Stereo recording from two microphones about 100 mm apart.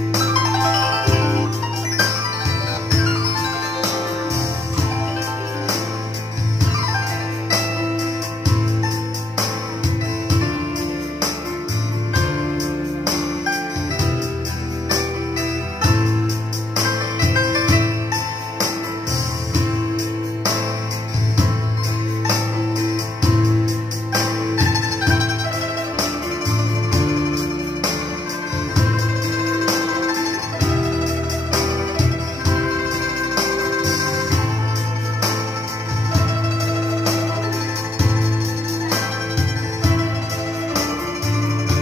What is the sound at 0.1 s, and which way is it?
Music, 25° right (ahead or behind).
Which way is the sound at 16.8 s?
35° right (ahead or behind).